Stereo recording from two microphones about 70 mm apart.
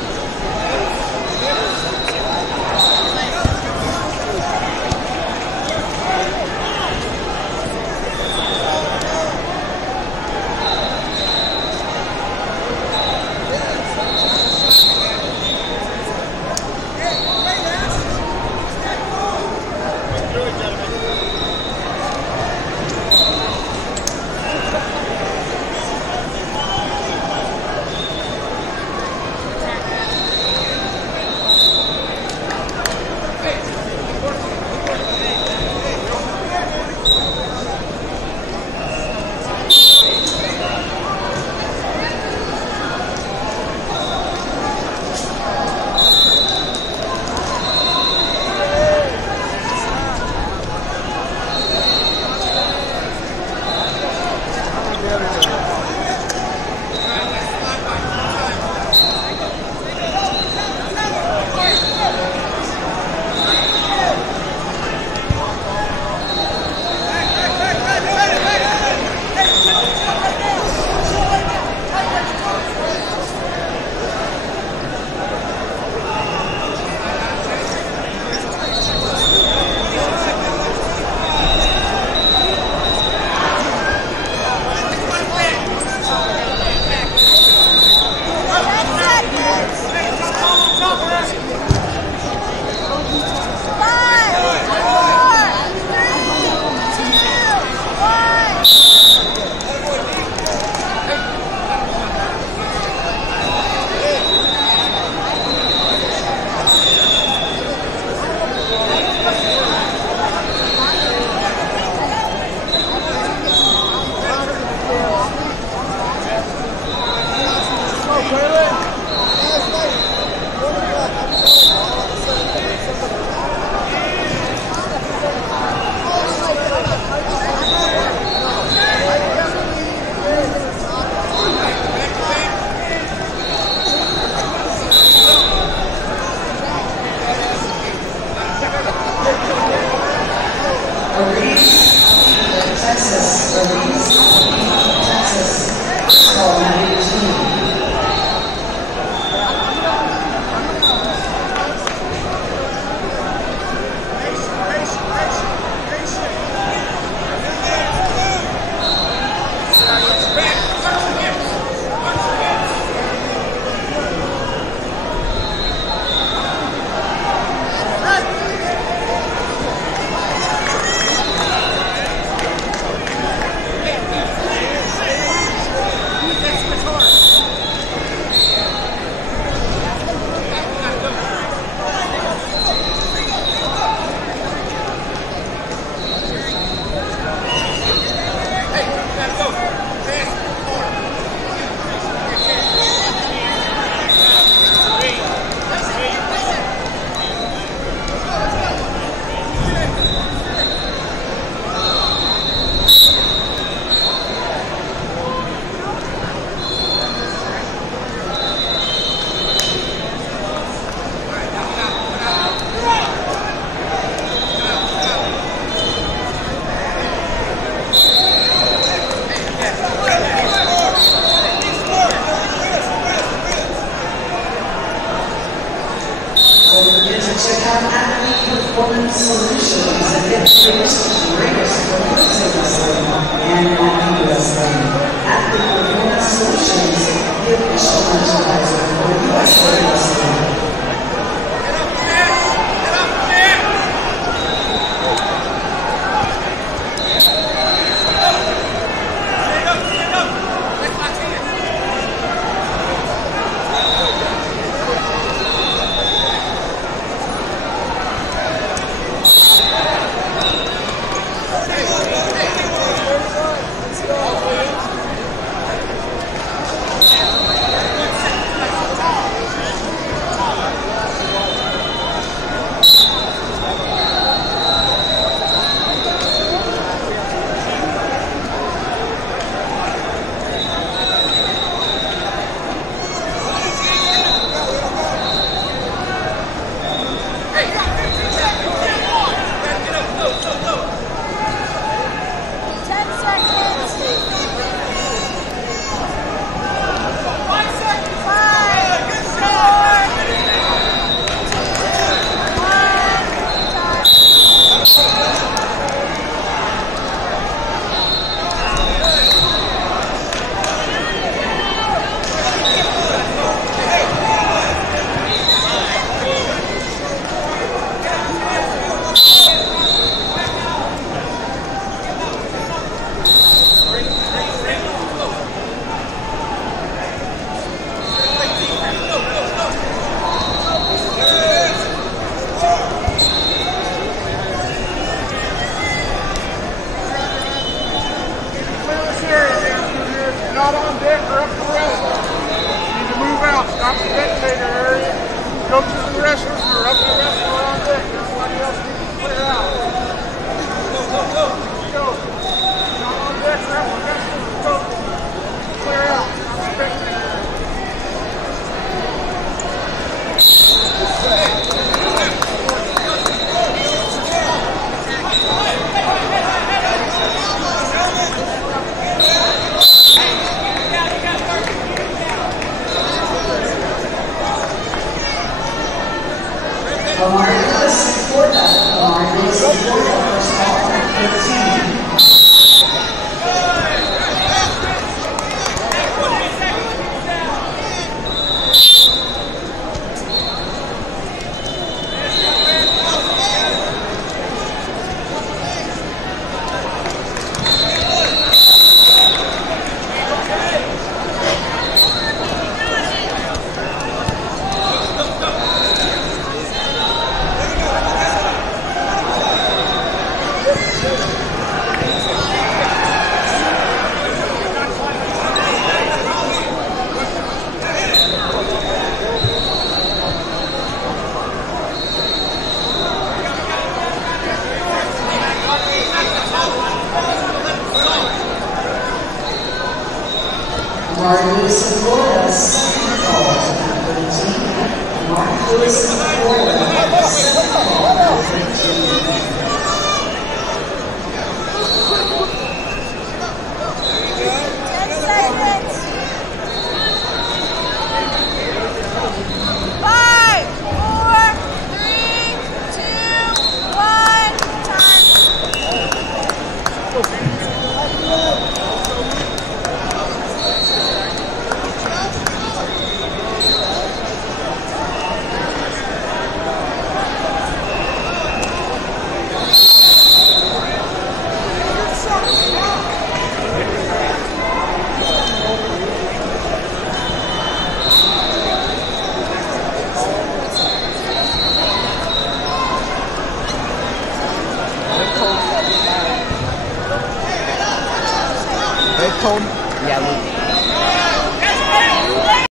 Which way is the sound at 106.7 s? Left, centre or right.
Left.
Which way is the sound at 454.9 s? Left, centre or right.
Left.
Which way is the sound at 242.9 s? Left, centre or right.
Right.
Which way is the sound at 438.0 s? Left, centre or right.
Right.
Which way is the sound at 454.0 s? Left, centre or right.
Left.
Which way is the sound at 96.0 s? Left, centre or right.
Left.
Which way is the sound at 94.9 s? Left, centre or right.
Left.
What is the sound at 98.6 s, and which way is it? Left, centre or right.
Whistle, centre.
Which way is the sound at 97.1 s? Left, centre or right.
Left.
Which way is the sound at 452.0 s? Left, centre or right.
Left.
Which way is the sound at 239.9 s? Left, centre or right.
Right.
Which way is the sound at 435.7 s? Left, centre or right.
Centre.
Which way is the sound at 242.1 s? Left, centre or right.
Right.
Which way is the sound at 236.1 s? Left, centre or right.
Right.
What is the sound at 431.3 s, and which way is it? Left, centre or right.
A woman's voice, centre.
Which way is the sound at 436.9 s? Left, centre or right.
Right.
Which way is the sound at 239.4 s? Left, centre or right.
Right.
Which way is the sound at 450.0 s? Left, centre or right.
Left.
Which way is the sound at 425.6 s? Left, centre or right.
Right.